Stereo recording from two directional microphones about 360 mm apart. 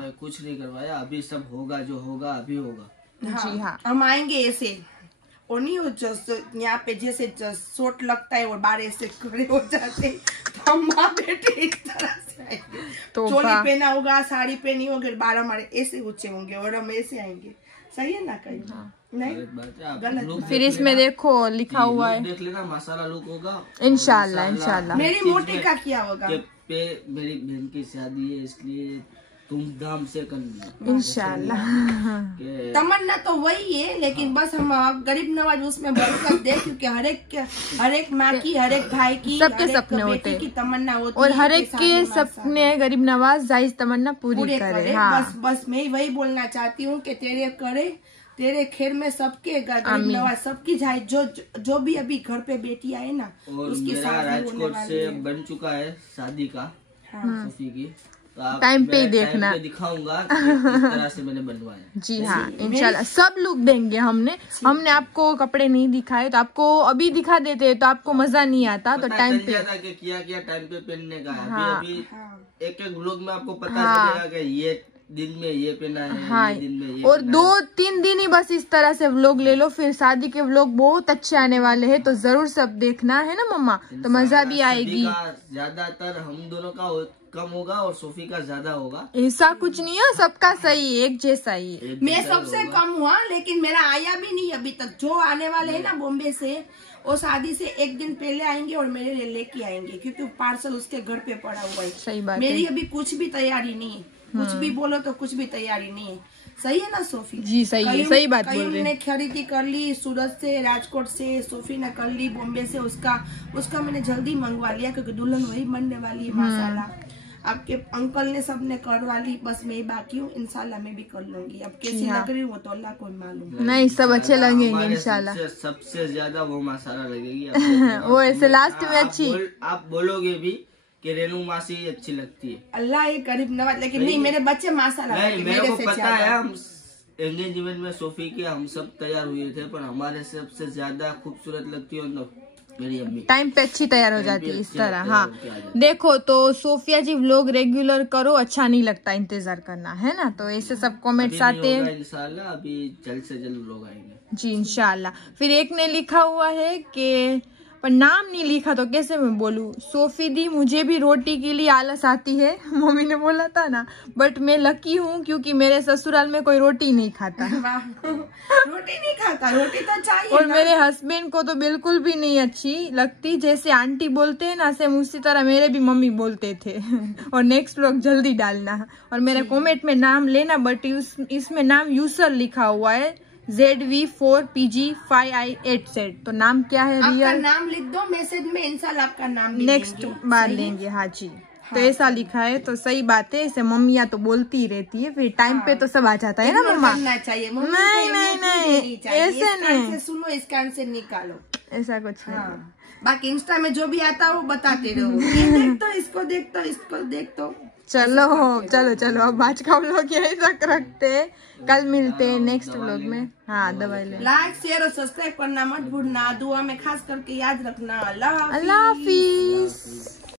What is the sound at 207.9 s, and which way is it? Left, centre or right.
A woman's voice, centre.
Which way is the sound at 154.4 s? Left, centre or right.
Centre.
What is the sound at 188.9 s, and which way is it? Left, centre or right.
Speech, centre.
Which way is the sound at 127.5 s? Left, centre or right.
Centre.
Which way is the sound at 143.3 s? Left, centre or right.
Centre.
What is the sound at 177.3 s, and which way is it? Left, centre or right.
Speech, centre.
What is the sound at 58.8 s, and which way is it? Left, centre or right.
A woman's voice, centre.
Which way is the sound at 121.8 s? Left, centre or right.
Centre.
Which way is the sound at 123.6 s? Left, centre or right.
Centre.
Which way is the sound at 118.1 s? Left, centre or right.
Centre.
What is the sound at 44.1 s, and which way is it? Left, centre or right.
A woman's voice, centre.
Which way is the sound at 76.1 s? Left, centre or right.
Centre.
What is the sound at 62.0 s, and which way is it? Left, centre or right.
A woman's voice, centre.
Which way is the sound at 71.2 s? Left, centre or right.
Centre.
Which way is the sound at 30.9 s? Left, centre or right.
Centre.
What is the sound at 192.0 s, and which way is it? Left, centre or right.
Speech, centre.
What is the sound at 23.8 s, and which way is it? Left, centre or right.
A woman's voice, centre.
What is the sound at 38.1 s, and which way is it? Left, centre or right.
A woman's voice, centre.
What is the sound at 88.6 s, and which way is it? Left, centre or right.
A woman's voice, centre.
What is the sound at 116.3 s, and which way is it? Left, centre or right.
Speech, centre.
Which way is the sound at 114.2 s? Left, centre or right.
Centre.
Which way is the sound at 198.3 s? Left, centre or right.
Centre.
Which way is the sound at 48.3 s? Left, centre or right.
Centre.